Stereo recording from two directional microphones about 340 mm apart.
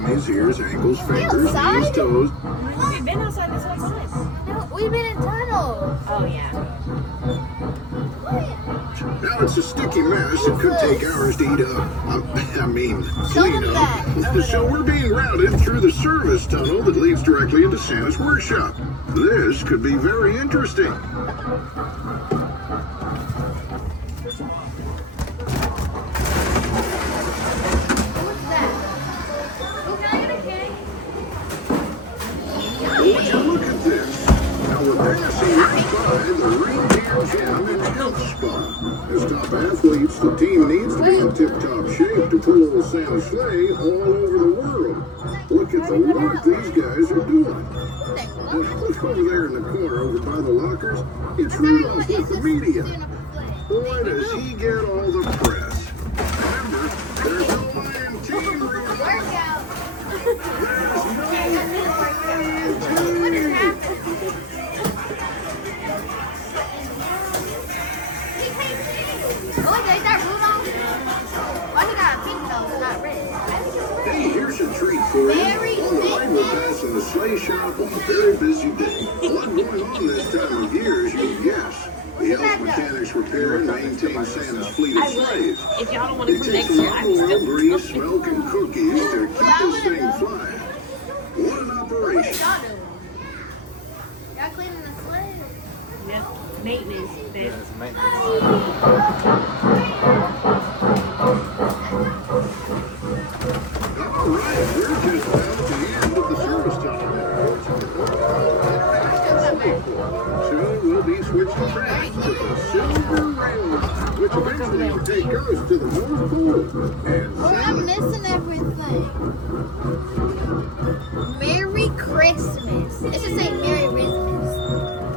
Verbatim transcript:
Knees, ears, ankles, fingers, knees, toes. We've been outside this whole time. No, we've been in tunnels. Oh, yeah. Now it's a sticky mess. It could take hours to eat up. I mean, clean up. So we're being routed through the service tunnel that leads directly into Santa's workshop. This could be very interesting. Would you look at this? Now we're passing right by the Reindeer Gym and Health Spa. As top athletes, the team needs to be in tip-top shape to pull little Santa's sleigh all over the world. Look at the work these guys are doing. Now look over there in the corner, over by the lockers. It's Rudolph with the media. Boy, does he get all the press. Remember, there's no I in team Rudolph. Workout. There's no I in team. What is happening? Oh, there's that Rudolph. Why he got a pink nose, not red? Hey, here's a treat for you. Very on the way we're passing the sleigh shop on a very busy day. A lot going on this time of year, as you can guess. The elf mechanics repair and maintain Santa's fleet of sleighs. If y'all don't want to come next year, I'm still oil, grease, milk, and cookies to keep this thing flying. What an operation. Y'all doing? Y'all cleaning the sleigh? Yes, maintenance. Yes, maintenance. All right, we're just about at the end of the service tunnel. Soon we'll be switching tracks to the Silver Railroad, which eventually will take us to the North Pole. And oh, I'm missing everything. Merry Christmas. It should say Merry Christmas.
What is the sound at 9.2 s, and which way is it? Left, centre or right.
Speech, left.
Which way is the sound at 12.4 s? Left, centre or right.
Left.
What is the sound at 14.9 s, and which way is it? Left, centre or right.
Speech, left.